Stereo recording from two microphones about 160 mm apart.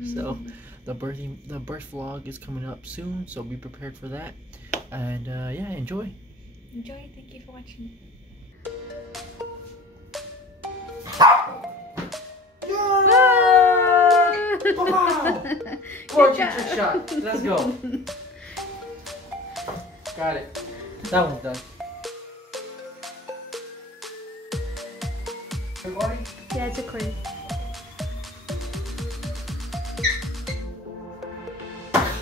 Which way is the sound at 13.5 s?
10° left (ahead or behind).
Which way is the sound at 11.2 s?
25° right (ahead or behind).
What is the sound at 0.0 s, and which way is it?
Speech, 10° right (ahead or behind).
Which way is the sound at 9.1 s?
Centre (ahead or behind).